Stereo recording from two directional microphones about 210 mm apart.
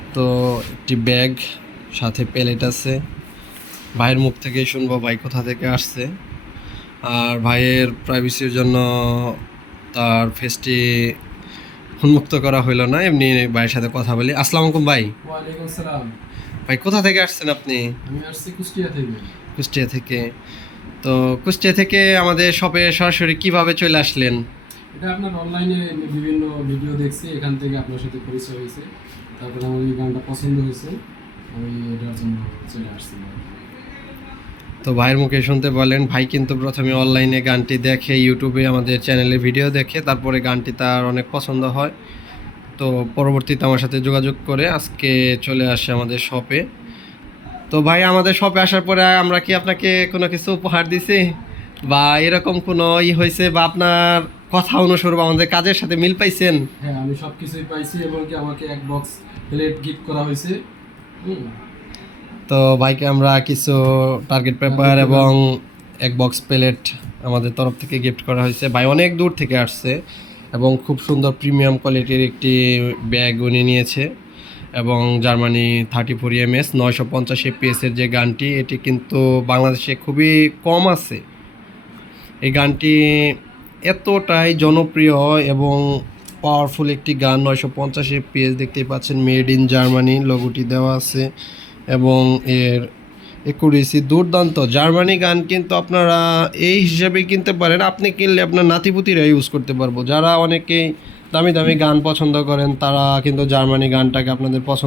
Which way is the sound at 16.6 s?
5° right (ahead or behind).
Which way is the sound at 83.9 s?
10° right (ahead or behind).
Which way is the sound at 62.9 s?
15° right (ahead or behind).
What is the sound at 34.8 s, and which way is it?
Speech, 10° right (ahead or behind).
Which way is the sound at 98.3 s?
Centre (ahead or behind).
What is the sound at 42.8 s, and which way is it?
Speech, 5° right (ahead or behind).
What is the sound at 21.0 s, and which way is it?
Speech, 5° right (ahead or behind).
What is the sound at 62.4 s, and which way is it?
Speech, 15° right (ahead or behind).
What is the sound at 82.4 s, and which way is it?
Speech, 5° right (ahead or behind).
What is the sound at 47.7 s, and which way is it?
Speech, 15° right (ahead or behind).